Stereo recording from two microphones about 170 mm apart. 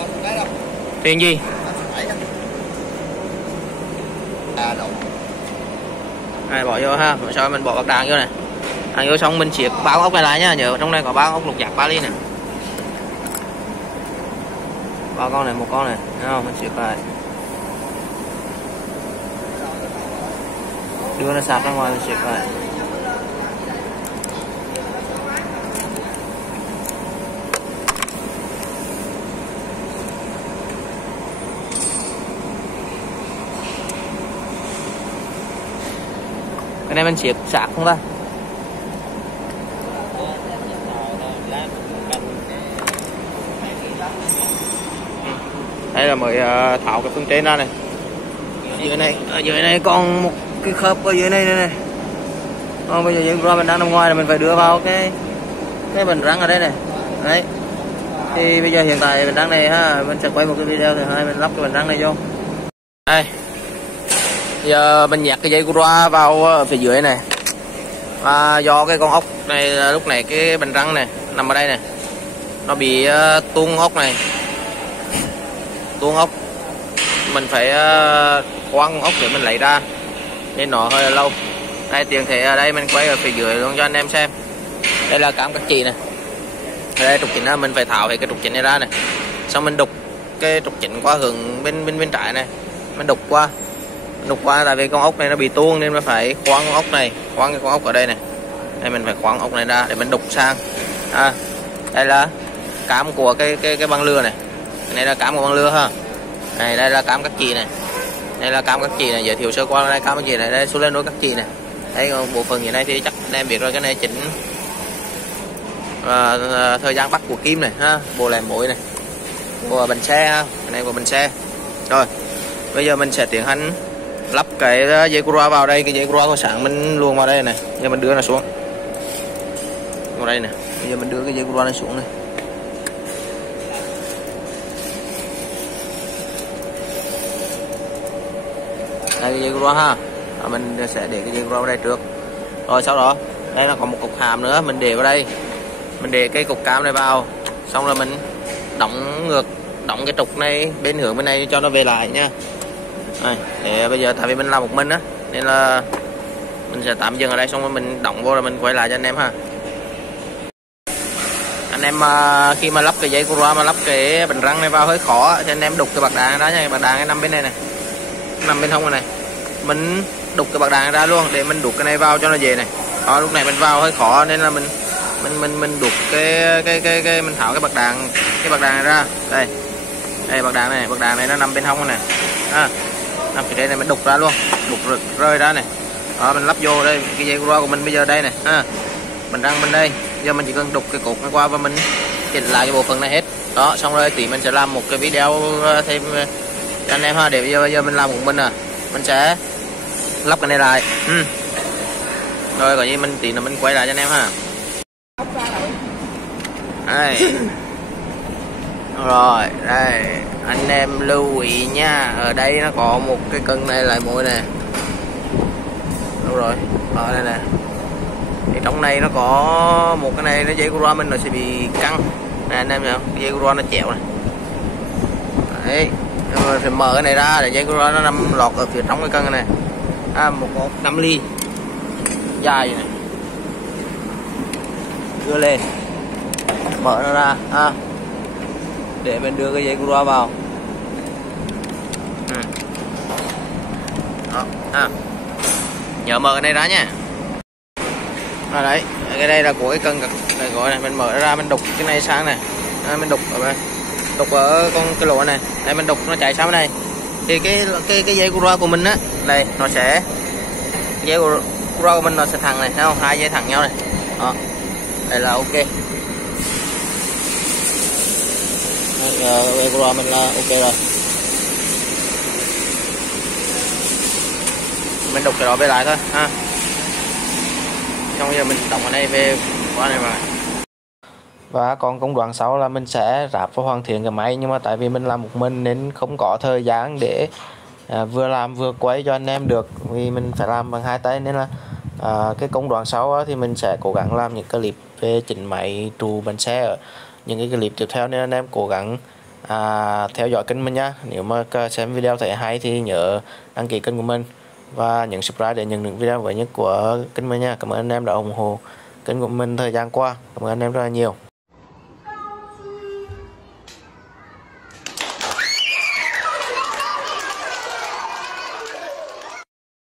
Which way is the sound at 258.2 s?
5° right (ahead or behind).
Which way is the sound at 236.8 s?
20° left (ahead or behind).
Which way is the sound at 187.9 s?
Centre (ahead or behind).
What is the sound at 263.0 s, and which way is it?
A man's voice, 5° right (ahead or behind).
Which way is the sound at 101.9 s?
5° left (ahead or behind).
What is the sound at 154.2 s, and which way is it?
Speech, 15° left (ahead or behind).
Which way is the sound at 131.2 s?
25° left (ahead or behind).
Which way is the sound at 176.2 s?
5° left (ahead or behind).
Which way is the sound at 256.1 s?
10° left (ahead or behind).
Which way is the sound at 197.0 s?
Centre (ahead or behind).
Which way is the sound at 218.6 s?
10° left (ahead or behind).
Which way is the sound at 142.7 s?
40° left (ahead or behind).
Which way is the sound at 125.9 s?
30° right (ahead or behind).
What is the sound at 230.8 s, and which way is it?
Speech, 45° left (ahead or behind).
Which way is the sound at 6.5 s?
10° left (ahead or behind).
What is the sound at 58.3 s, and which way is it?
Speech, 15° left (ahead or behind).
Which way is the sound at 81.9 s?
5° left (ahead or behind).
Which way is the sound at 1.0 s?
10° left (ahead or behind).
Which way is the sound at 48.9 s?
15° left (ahead or behind).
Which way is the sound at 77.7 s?
15° left (ahead or behind).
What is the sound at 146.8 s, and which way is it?
Speech, 25° left (ahead or behind).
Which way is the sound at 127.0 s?
45° right (ahead or behind).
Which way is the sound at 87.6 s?
Centre (ahead or behind).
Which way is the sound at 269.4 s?
40° left (ahead or behind).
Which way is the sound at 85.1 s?
35° left (ahead or behind).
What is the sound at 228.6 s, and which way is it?
Speech, 20° left (ahead or behind).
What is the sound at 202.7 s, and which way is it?
Speech, centre (ahead or behind).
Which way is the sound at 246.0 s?
5° left (ahead or behind).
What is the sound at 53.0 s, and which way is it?
Speech, 25° left (ahead or behind).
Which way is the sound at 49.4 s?
Centre (ahead or behind).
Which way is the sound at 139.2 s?
30° left (ahead or behind).